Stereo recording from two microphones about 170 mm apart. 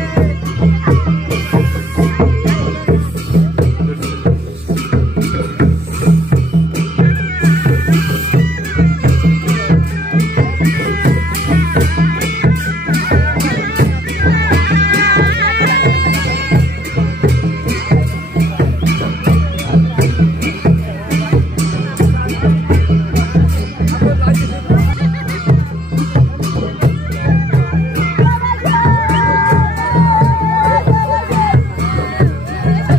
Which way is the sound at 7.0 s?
45° right (ahead or behind).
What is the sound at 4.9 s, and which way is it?
Music, 70° right (ahead or behind).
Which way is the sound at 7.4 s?
60° right (ahead or behind).